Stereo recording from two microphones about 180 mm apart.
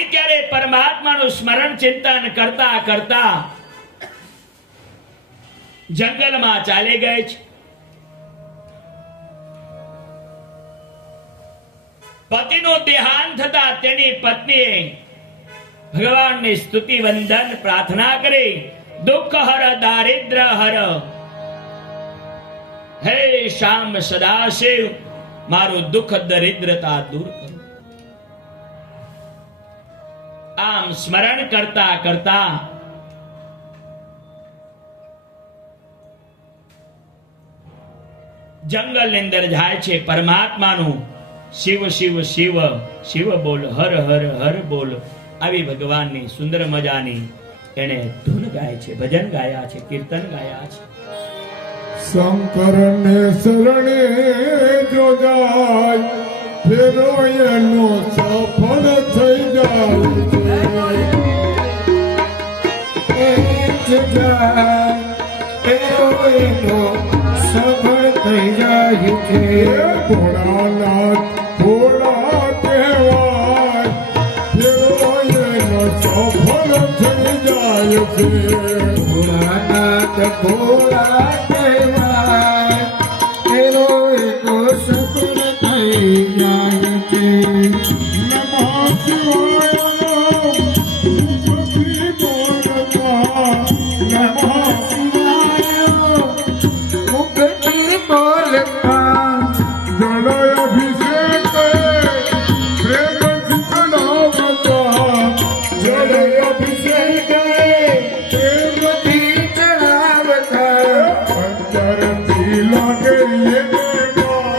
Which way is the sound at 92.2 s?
40° right (ahead or behind).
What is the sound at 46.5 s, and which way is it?
A man's voice, 60° right (ahead or behind).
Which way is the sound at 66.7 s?
60° right (ahead or behind).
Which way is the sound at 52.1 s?
65° right (ahead or behind).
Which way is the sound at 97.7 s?
20° right (ahead or behind).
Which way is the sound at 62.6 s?
60° right (ahead or behind).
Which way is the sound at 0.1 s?
60° right (ahead or behind).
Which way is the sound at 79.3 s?
60° right (ahead or behind).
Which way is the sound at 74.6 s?
60° right (ahead or behind).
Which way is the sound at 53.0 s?
65° right (ahead or behind).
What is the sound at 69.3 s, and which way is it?
Tabla, 60° right (ahead or behind).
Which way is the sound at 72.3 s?
65° right (ahead or behind).